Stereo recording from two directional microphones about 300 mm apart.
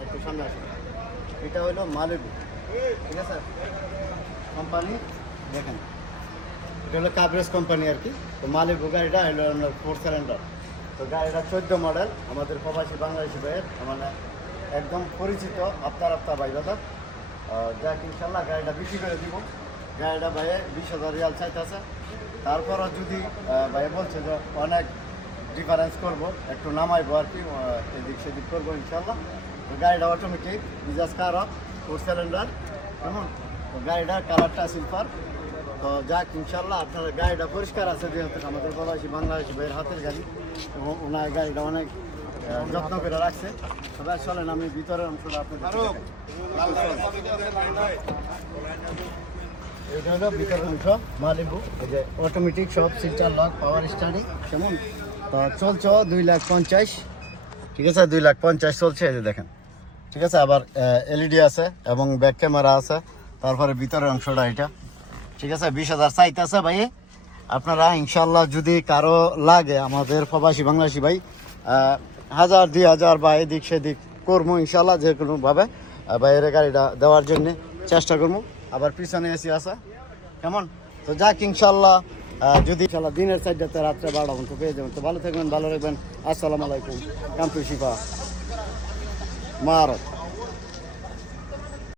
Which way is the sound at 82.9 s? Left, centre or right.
Centre.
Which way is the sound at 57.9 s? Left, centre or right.
Centre.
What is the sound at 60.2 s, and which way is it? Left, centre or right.
Speech, centre.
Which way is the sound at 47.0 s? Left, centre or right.
Right.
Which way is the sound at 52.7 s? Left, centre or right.
Right.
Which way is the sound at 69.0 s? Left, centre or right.
Centre.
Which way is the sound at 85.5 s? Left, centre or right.
Centre.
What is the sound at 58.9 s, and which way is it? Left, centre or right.
Speech, centre.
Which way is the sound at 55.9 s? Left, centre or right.
Right.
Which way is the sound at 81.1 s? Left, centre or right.
Centre.